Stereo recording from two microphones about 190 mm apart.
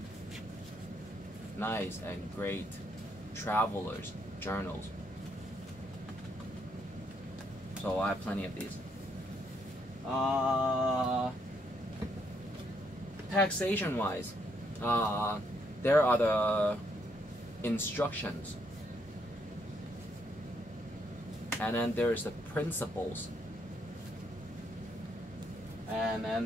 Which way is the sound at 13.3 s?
10° left (ahead or behind).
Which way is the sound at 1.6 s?
10° left (ahead or behind).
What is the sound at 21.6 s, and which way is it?
Speech, 10° left (ahead or behind).